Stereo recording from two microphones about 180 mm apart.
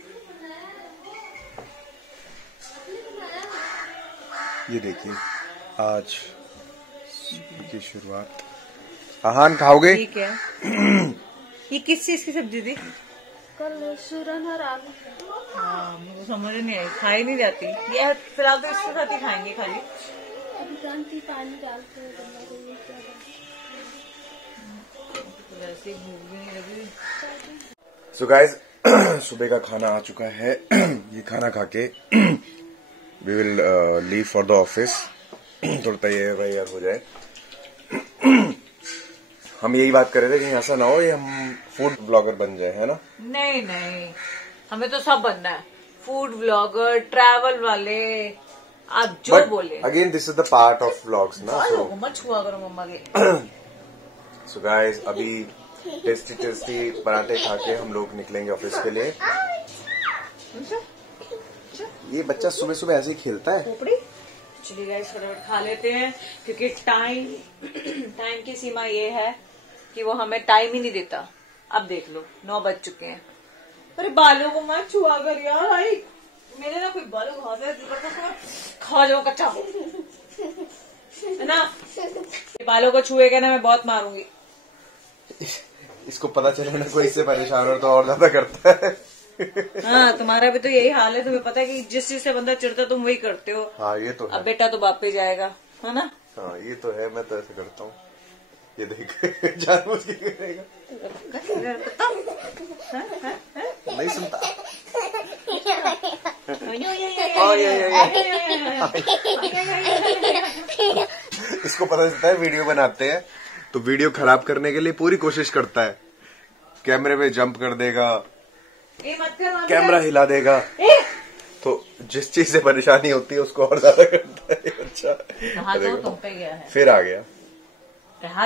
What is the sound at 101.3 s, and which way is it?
A woman's voice, 25° left (ahead or behind).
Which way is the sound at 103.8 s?
20° right (ahead or behind).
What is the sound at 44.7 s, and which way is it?
A woman's voice, centre (ahead or behind).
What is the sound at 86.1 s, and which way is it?
A man's voice, 30° right (ahead or behind).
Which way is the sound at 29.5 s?
35° right (ahead or behind).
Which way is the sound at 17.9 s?
35° right (ahead or behind).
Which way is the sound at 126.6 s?
45° right (ahead or behind).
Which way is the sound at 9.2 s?
10° right (ahead or behind).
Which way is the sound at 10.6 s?
15° left (ahead or behind).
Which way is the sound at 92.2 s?
45° left (ahead or behind).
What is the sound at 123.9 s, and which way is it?
Speech, 40° right (ahead or behind).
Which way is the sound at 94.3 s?
30° left (ahead or behind).